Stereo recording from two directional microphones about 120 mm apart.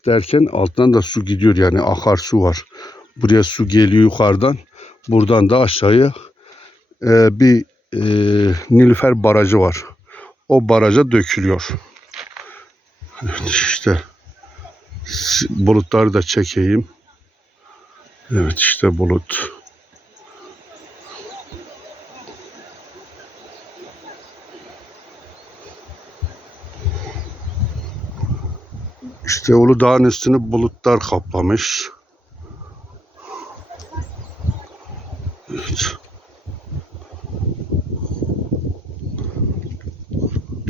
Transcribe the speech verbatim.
derken alttan da su gidiyor, yani akarsu var. Buraya su geliyor yukarıdan. Buradan da aşağıya e, bir e, Nilüfer barajı var. O baraja dökülüyor. Evet, işte bulutları da çekeyim. Evet, işte bulut. İşte Uludağ'ın üstünü bulutlar kaplamış. Evet.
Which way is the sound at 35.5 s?
5° left (ahead or behind).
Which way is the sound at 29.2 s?
25° left (ahead or behind).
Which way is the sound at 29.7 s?
5° left (ahead or behind).